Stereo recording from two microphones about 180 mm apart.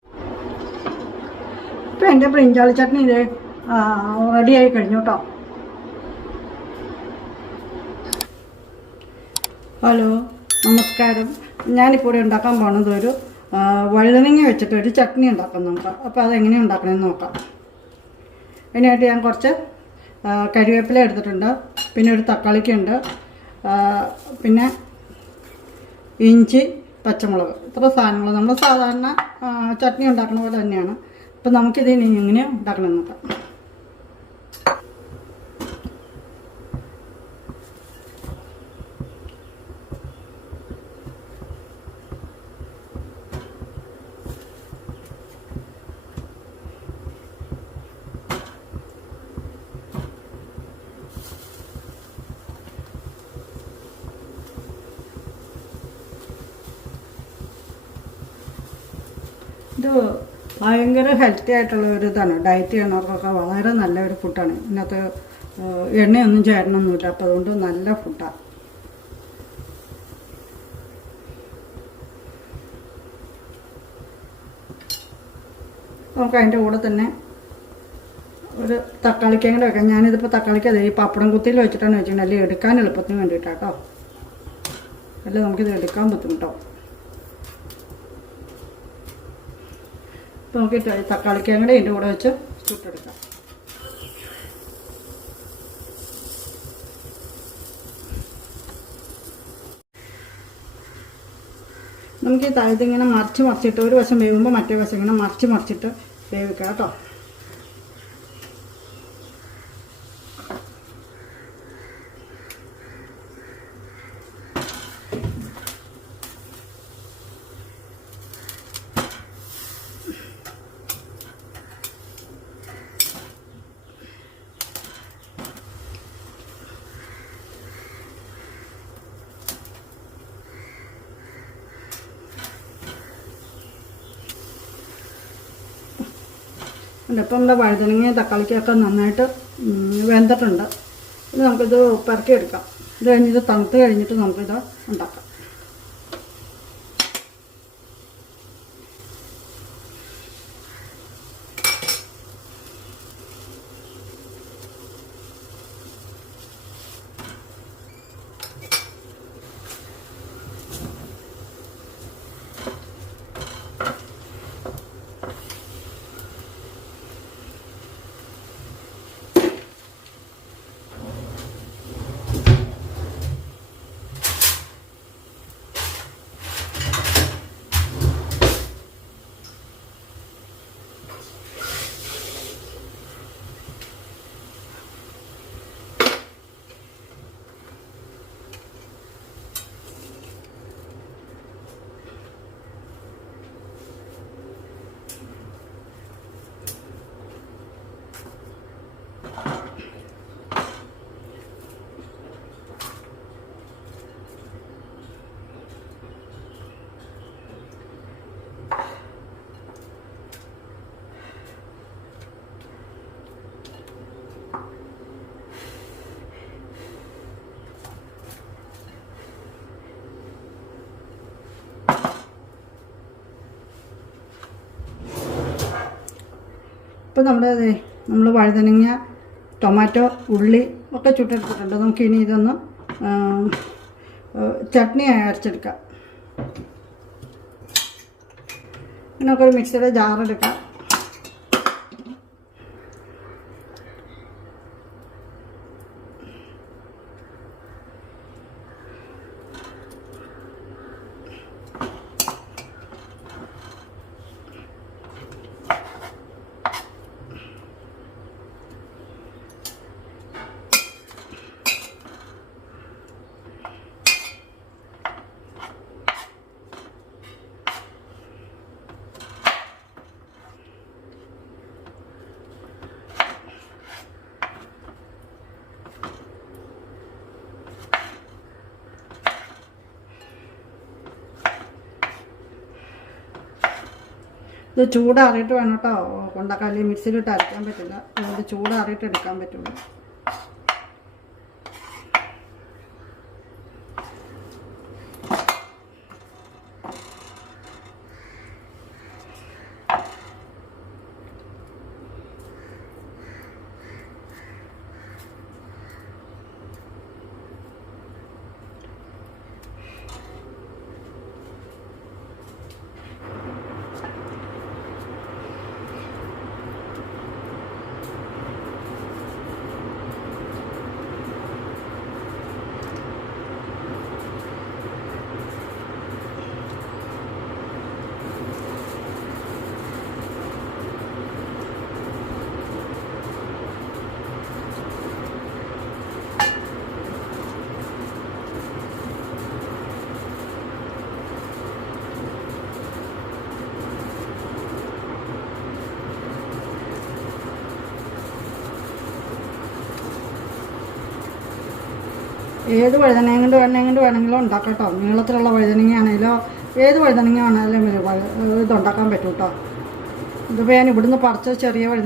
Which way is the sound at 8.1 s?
Centre (ahead or behind).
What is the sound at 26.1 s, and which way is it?
Speech, 45° left (ahead or behind).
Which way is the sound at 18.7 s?
50° left (ahead or behind).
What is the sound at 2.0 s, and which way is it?
A woman's voice, 10° left (ahead or behind).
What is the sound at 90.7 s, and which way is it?
Speech, 55° left (ahead or behind).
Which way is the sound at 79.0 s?
55° left (ahead or behind).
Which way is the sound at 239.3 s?
45° left (ahead or behind).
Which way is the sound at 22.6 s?
50° left (ahead or behind).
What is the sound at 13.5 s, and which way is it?
Speech, 45° left (ahead or behind).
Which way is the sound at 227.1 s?
45° left (ahead or behind).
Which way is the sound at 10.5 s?
Centre (ahead or behind).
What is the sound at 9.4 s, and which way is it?
Computer keyboard, centre (ahead or behind).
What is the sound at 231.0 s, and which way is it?
A woman's voice, 50° left (ahead or behind).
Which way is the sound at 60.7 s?
55° left (ahead or behind).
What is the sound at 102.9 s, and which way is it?
Speech, 40° left (ahead or behind).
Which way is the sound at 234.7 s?
50° left (ahead or behind).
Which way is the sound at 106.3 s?
35° left (ahead or behind).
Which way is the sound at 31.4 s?
55° left (ahead or behind).